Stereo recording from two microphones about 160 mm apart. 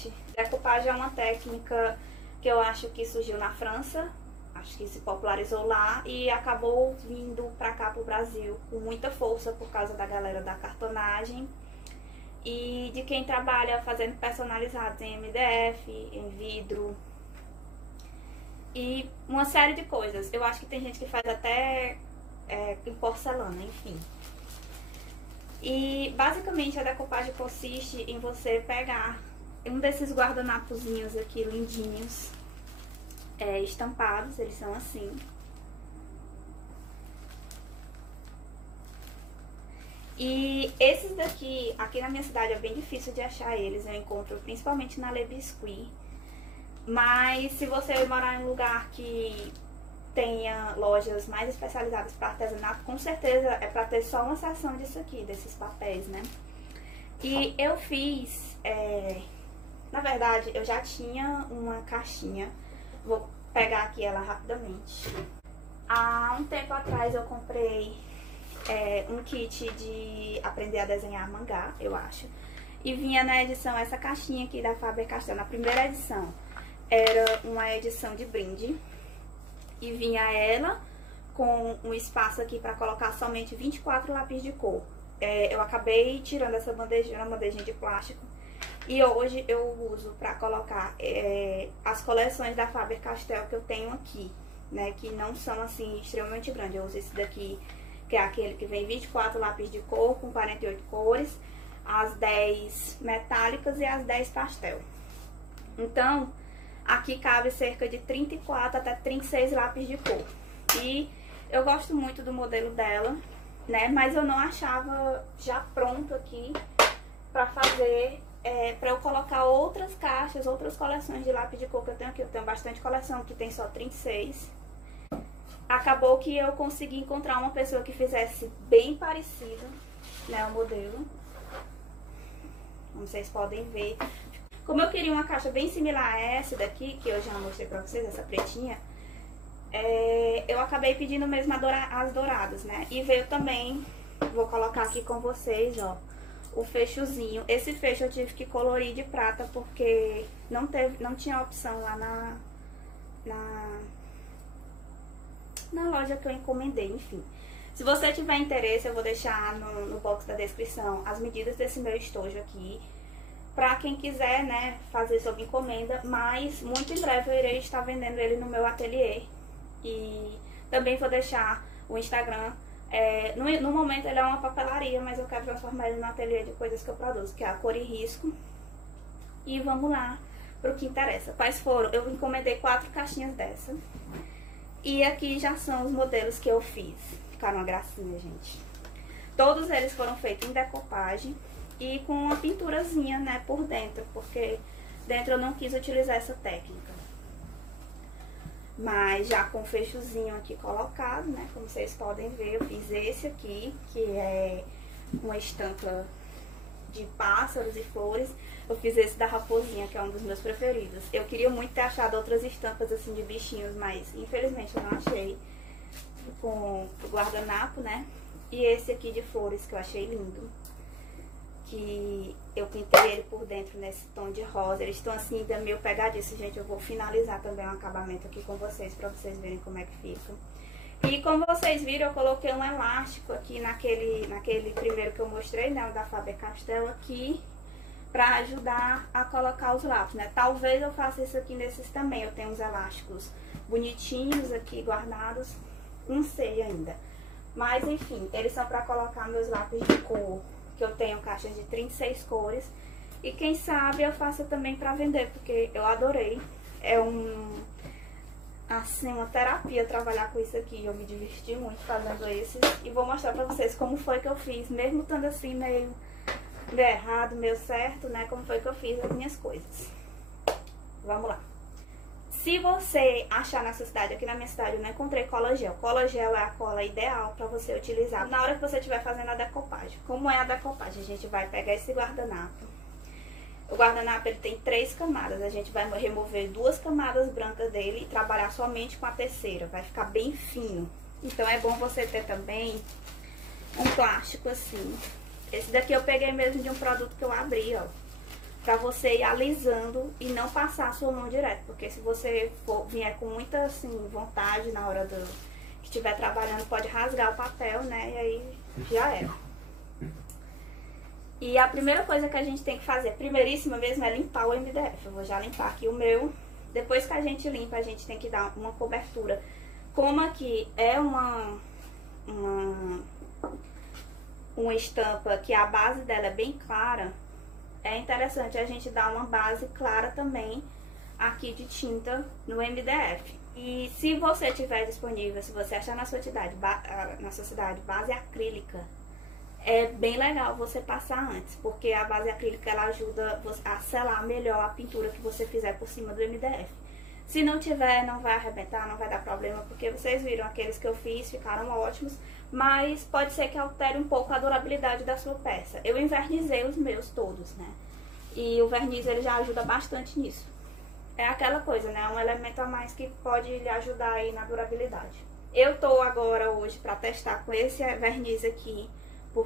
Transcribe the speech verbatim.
Decoupagem é uma técnica que eu acho que surgiu na França, acho que se popularizou lá e acabou vindo pra cá pro Brasil com muita força por causa da galera da cartonagem e de quem trabalha fazendo personalizados em M D F, em vidro e uma série de coisas. Eu acho que tem gente que faz até é, em porcelana, enfim. E basicamente a decoupagem consiste em você pegar um desses guardanapozinhos aqui lindinhos, é, estampados, eles são assim. E esses daqui, aqui na minha cidade é bem difícil de achar eles, eu encontro principalmente na Le Biscuit. Mas se você morar em um lugar que tenha lojas mais especializadas para artesanato, com certeza é para ter só uma seção disso aqui, desses papéis, né? E eu fiz, é, na verdade, eu já tinha uma caixinha, vou pegar aqui ela rapidamente. Há um tempo atrás eu comprei é, um kit de aprender a desenhar mangá, eu acho. E vinha na edição essa caixinha aqui da Faber-Castell, na primeira edição. Era uma edição de brinde. E vinha ela com um espaço aqui para colocar somente vinte e quatro lápis de cor. É, eu acabei tirando essa bandejinha, uma bandejinha de plástico. E hoje eu uso para colocar é, as coleções da Faber-Castell que eu tenho aqui, né? Que não são assim extremamente grandes. Eu uso esse daqui, que é aquele que vem vinte e quatro lápis de cor com quarenta e oito cores. As dez metálicas e as dez pastel. Então, aqui cabe cerca de trinta e quatro até trinta e seis lápis de cor. E eu gosto muito do modelo dela, né? Mas eu não achava já pronto aqui pra fazer, é, pra eu colocar outras caixas, outras coleções de lápis de cor que eu tenho aqui. Eu tenho bastante coleção que tem só trinta e seis. Acabou que eu consegui encontrar uma pessoa que fizesse bem parecido, né, o modelo. Como vocês podem ver. Como eu queria uma caixa bem similar a essa daqui, que eu já mostrei pra vocês, essa pretinha, é, eu acabei pedindo mesmo as douradas, né? E veio também, vou colocar aqui com vocês, ó, o fechozinho. Esse fecho eu tive que colorir de prata, porque não, teve, não tinha opção lá na, na, na loja que eu encomendei, enfim. Se você tiver interesse, eu vou deixar no, no box da descrição as medidas desse meu estojo aqui, pra quem quiser, né, fazer sob encomenda, mas muito em breve eu irei estar vendendo ele no meu ateliê. E também vou deixar o Instagram, é, no, no momento ele é uma papelaria, mas eu quero transformar ele no ateliê de coisas que eu produzo, que é a Cor e Risco. E vamos lá pro que interessa. Quais foram? Eu encomendei quatro caixinhas dessa. E aqui já são os modelos que eu fiz. Ficaram uma gracinha, gente. Todos eles foram feitos em decoupagem e com uma pinturazinha, né, por dentro, porque dentro eu não quis utilizar essa técnica. Mas já com fechozinho aqui colocado, né? Como vocês podem ver, eu fiz esse aqui, que é uma estampa de pássaros e flores. Eu fiz esse da raposinha, que é um dos meus preferidos. Eu queria muito ter achado outras estampas assim de bichinhos, mas infelizmente eu não achei com o guardanapo, né? E esse aqui de flores, que eu achei lindo. Que eu pintei ele por dentro nesse tom de rosa. Eles estão assim, ainda meio pegadiços, gente. Eu vou finalizar também o acabamento aqui com vocês, pra vocês verem como é que fica. E como vocês viram, eu coloquei um elástico aqui naquele, naquele primeiro que eu mostrei, né, o da Faber-Castell aqui, pra ajudar a colocar os lápis, né. Talvez eu faça isso aqui nesses também. Eu tenho uns elásticos bonitinhos aqui guardados, não sei ainda. Mas enfim, eles são pra colocar meus lápis de cor, que eu tenho caixas de trinta e seis cores. E quem sabe eu faço também pra vender, porque eu adorei. É um... assim, uma terapia trabalhar com isso aqui. Eu me diverti muito fazendo esses. E vou mostrar pra vocês como foi que eu fiz, mesmo estando assim meio, meio errado, meio certo, né? Como foi que eu fiz as minhas coisas. Vamos lá. Se você achar na sua cidade, aqui na minha cidade eu não encontrei cola gel. Cola gel é a cola ideal pra você utilizar na hora que você estiver fazendo a decopagem. Como é a decopagem? A gente vai pegar esse guardanapo. O guardanapo ele tem três camadas. A gente vai remover duas camadas brancas dele e trabalhar somente com a terceira. Vai ficar bem fino. Então é bom você ter também um plástico assim. Esse daqui eu peguei mesmo de um produto que eu abri, ó. Pra você ir alisando e não passar a sua mão direto. Porque se você for, vier com muita assim, vontade na hora do que estiver trabalhando, pode rasgar o papel, né? E aí já era. E a primeira coisa que a gente tem que fazer, primeiríssima mesmo, é limpar o M D F. Eu vou já limpar aqui o meu. Depois que a gente limpa, a gente tem que dar uma cobertura. Como aqui é uma... uma, uma estampa que a base dela é bem clara, é interessante a gente dar uma base clara também aqui de tinta no M D F. E se você tiver disponível, se você achar na sua cidade, na sua cidade base acrílica, é bem legal você passar antes, porque a base acrílica ela ajuda a selar melhor a pintura que você fizer por cima do M D F. Se não tiver, não vai arrebentar, não vai dar problema, porque vocês viram, aqueles que eu fiz ficaram ótimos, mas pode ser que altere um pouco a durabilidade da sua peça. Eu envernizei os meus todos, né? E o verniz ele já ajuda bastante nisso. É aquela coisa, né? É um elemento a mais que pode lhe ajudar aí na durabilidade. Eu tô agora hoje pra testar com esse verniz aqui, por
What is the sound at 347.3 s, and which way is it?
A woman's voice, 50° left (ahead or behind).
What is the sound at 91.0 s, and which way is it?
A woman's voice, 55° left (ahead or behind).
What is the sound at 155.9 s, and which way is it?
Speech, 50° left (ahead or behind).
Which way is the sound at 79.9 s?
55° left (ahead or behind).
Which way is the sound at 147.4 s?
50° left (ahead or behind).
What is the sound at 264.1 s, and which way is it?
A woman's voice, 50° left (ahead or behind).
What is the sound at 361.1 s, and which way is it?
A woman's voice, 50° left (ahead or behind).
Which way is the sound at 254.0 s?
50° left (ahead or behind).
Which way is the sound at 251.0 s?
45° left (ahead or behind).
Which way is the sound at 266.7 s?
50° left (ahead or behind).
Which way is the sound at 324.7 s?
50° left (ahead or behind).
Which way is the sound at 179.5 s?
50° left (ahead or behind).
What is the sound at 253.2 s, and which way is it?
Speech, 50° left (ahead or behind).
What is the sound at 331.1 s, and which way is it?
A woman's voice, 50° left (ahead or behind).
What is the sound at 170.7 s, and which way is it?
A woman's voice, 50° left (ahead or behind).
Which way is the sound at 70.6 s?
40° left (ahead or behind).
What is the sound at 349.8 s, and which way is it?
A woman's voice, 50° left (ahead or behind).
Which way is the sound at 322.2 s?
45° left (ahead or behind).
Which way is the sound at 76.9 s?
55° left (ahead or behind).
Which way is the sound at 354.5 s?
45° left (ahead or behind).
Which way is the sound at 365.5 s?
40° left (ahead or behind).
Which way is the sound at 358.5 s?
35° left (ahead or behind).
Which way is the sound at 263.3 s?
40° left (ahead or behind).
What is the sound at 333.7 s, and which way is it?
A woman's voice, 50° left (ahead or behind).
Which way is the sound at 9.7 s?
40° left (ahead or behind).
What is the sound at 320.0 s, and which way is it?
Speech, 45° left (ahead or behind).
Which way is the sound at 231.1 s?
45° left (ahead or behind).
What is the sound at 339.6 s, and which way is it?
A woman's voice, 50° left (ahead or behind).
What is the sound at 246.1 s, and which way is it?
Speech, 45° left (ahead or behind).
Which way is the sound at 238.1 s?
55° left (ahead or behind).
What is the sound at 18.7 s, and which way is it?
A woman's voice, 50° left (ahead or behind).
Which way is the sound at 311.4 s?
35° left (ahead or behind).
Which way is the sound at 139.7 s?
45° left (ahead or behind).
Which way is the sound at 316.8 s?
50° left (ahead or behind).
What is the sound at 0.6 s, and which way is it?
Speech, 45° left (ahead or behind).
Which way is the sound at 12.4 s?
40° left (ahead or behind).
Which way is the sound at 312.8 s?
45° left (ahead or behind).